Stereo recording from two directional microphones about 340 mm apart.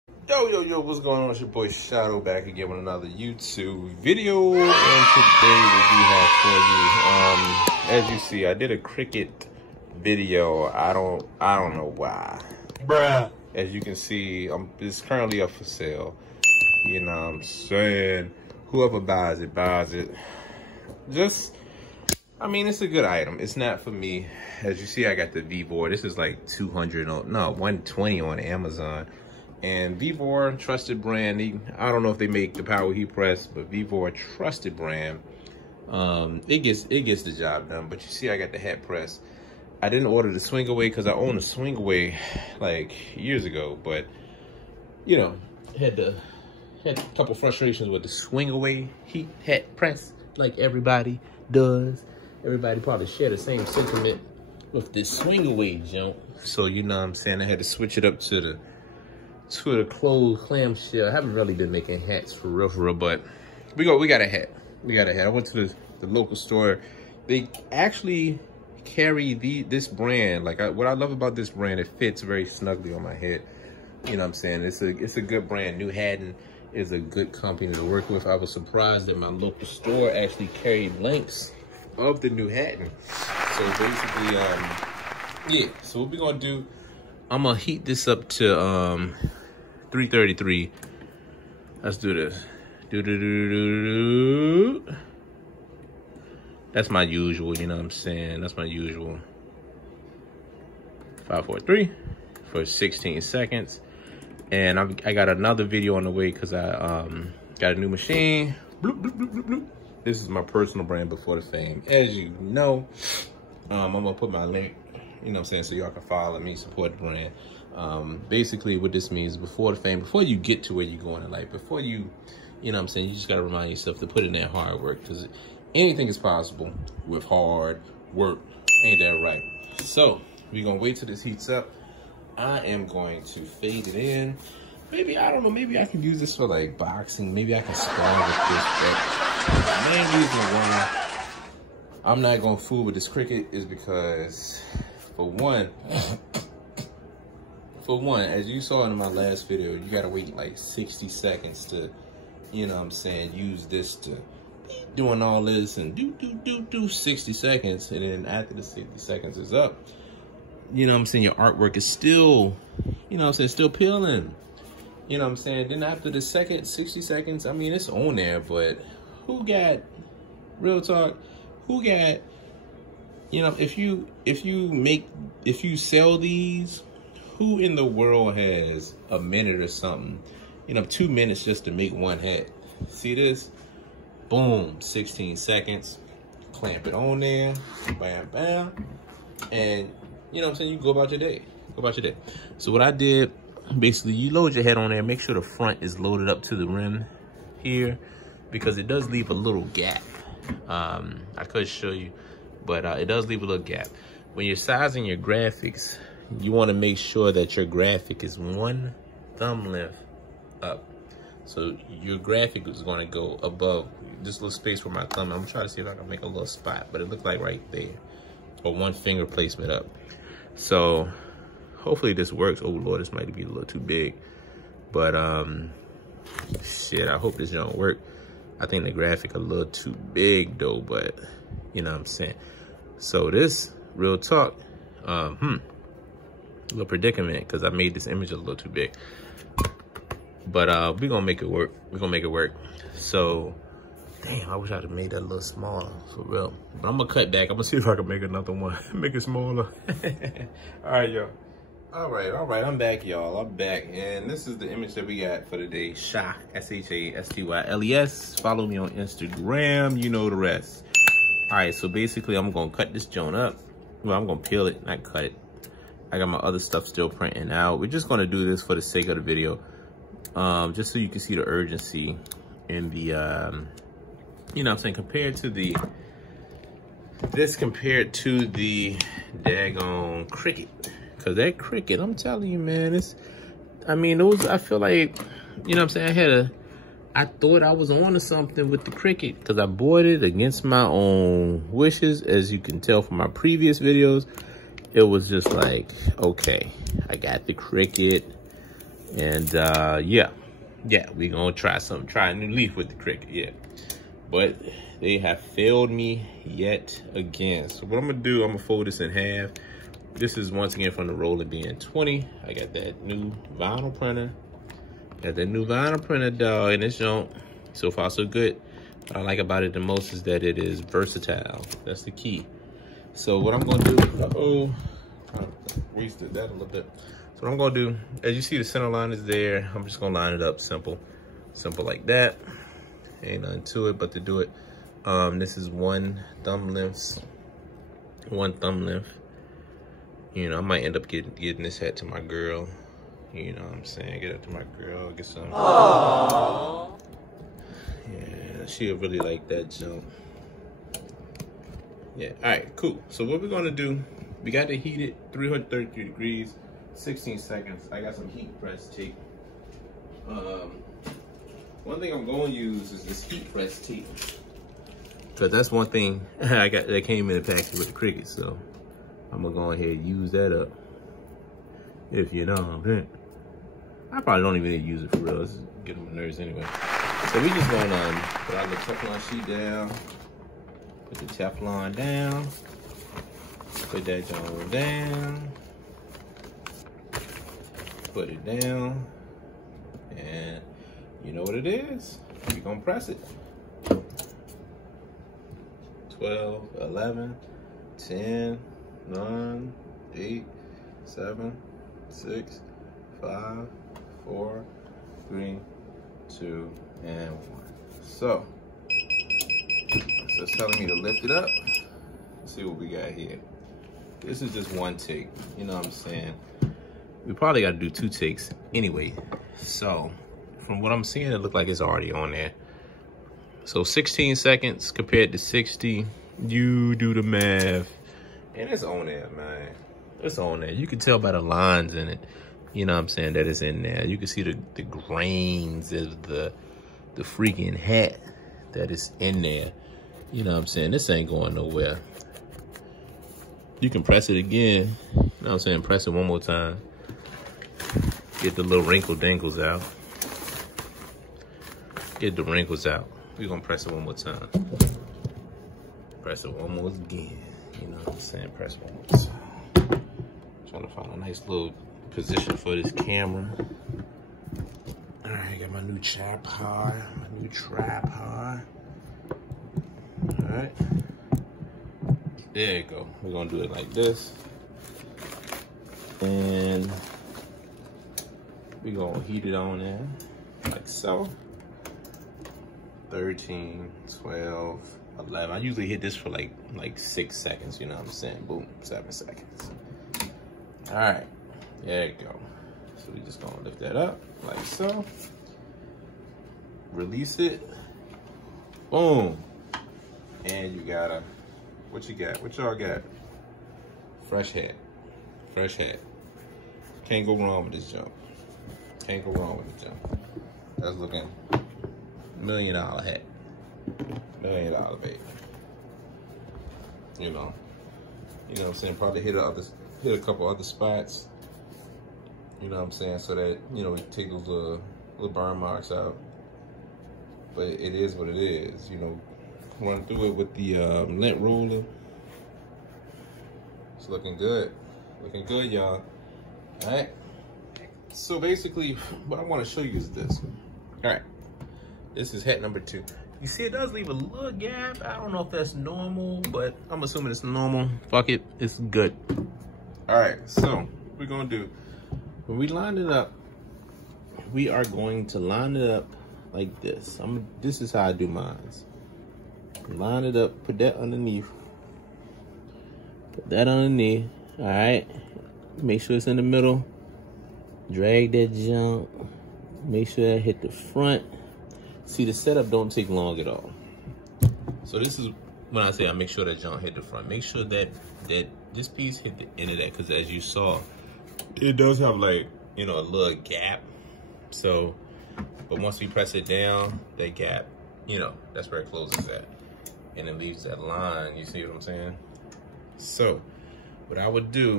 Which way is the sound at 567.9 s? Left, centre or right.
Right.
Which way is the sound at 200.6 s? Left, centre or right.
Centre.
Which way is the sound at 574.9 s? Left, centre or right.
Centre.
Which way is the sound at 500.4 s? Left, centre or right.
Centre.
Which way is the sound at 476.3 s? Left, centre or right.
Centre.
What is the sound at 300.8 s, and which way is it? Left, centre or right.
Speech, centre.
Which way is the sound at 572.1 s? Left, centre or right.
Centre.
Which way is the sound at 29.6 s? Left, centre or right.
Centre.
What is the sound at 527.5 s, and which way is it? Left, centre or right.
A man's voice, centre.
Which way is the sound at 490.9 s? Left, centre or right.
Centre.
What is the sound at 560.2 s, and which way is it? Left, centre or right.
Speech, centre.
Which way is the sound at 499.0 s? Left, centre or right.
Centre.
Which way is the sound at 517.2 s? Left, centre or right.
Centre.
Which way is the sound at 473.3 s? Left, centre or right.
Centre.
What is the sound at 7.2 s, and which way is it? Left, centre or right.
A man's voice, centre.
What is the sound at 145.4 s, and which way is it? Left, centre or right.
Music, centre.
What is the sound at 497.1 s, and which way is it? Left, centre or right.
Speech, centre.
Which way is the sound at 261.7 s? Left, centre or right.
Centre.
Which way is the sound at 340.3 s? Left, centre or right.
Centre.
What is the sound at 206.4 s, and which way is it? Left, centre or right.
A man's voice, centre.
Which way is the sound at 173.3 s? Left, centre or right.
Centre.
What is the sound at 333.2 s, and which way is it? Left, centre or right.
Speech, centre.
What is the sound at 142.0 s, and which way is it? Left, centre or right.
Speech, centre.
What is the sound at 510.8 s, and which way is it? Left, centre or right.
Speech, centre.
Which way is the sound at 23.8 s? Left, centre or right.
Centre.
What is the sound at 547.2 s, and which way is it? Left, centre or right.
Speech, centre.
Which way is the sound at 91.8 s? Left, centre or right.
Centre.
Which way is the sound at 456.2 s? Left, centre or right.
Centre.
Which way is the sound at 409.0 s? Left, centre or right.
Centre.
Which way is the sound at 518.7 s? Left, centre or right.
Right.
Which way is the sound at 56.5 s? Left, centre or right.
Centre.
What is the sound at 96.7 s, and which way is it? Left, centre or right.
Speech, centre.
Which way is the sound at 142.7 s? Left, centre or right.
Centre.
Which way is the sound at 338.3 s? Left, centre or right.
Centre.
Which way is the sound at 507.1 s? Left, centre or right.
Right.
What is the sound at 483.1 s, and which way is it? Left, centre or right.
Speech, centre.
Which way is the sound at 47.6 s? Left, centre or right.
Centre.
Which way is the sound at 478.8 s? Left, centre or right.
Centre.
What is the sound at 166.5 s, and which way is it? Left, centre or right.
Speech, centre.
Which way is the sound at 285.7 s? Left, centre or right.
Centre.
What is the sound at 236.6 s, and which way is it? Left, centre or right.
Speech, centre.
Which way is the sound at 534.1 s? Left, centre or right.
Centre.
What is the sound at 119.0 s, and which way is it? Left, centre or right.
A man's voice, centre.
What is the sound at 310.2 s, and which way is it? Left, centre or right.
A man's voice, centre.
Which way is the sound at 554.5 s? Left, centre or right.
Right.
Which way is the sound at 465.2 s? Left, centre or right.
Centre.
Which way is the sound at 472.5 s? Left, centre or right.
Centre.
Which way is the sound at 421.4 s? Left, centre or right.
Centre.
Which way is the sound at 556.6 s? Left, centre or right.
Centre.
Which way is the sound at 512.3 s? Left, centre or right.
Centre.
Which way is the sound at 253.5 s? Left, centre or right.
Centre.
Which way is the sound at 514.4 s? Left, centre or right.
Right.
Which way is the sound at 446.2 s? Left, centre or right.
Centre.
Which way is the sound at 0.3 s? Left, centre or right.
Centre.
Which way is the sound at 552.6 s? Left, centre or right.
Centre.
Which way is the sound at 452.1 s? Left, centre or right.
Centre.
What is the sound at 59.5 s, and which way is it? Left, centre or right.
Speech, centre.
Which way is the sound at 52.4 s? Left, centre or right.
Centre.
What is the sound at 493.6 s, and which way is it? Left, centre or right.
Speech, centre.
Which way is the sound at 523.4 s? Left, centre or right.
Centre.